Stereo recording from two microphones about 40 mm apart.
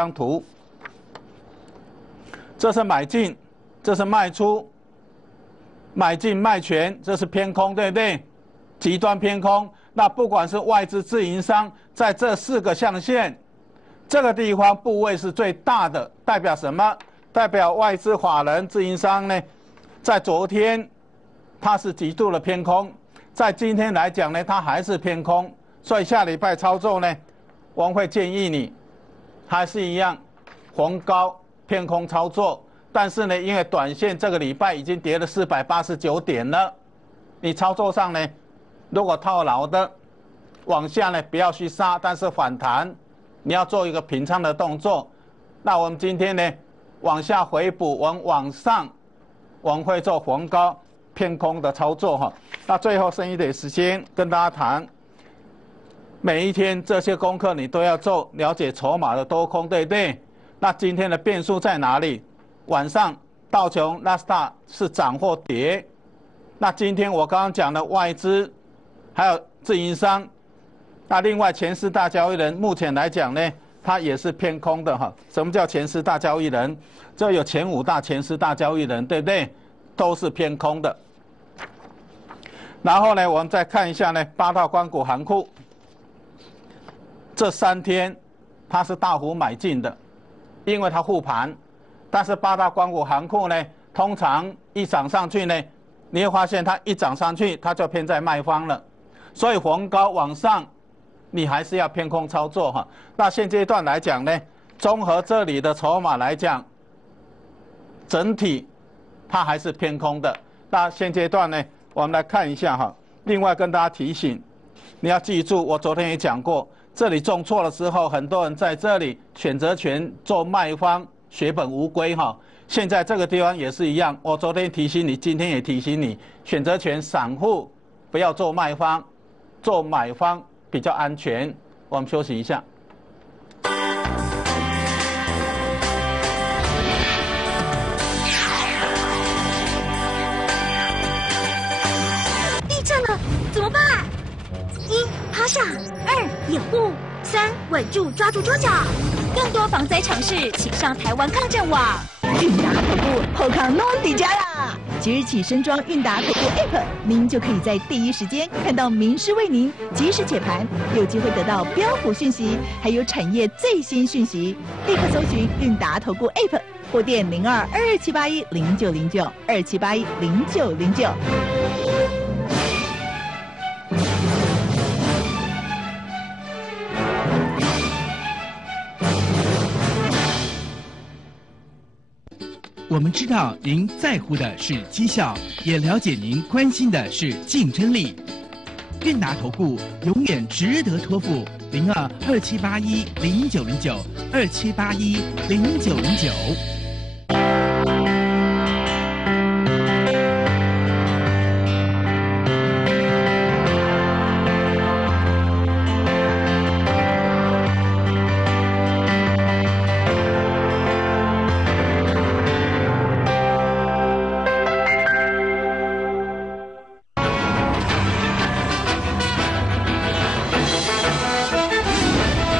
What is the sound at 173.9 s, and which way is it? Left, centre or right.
Music, right.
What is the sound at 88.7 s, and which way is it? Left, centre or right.
A man's voice, right.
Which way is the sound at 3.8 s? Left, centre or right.
Right.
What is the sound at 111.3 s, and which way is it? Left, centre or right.
A man's voice, right.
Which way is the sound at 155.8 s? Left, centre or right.
Right.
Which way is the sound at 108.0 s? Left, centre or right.
Right.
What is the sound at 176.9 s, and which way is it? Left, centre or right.
Music, right.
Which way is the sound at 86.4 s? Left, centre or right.
Right.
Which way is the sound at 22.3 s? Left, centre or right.
Centre.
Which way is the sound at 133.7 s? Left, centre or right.
Right.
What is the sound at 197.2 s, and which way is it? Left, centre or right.
Music, centre.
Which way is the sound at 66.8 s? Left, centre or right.
Right.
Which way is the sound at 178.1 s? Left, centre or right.
Right.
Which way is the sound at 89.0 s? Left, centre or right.
Right.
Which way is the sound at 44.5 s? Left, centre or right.
Right.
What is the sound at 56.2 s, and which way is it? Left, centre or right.
A man's voice, right.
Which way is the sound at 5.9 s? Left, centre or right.
Right.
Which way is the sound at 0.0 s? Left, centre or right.
Right.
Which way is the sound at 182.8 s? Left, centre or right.
Right.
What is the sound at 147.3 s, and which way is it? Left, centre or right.
Speech, right.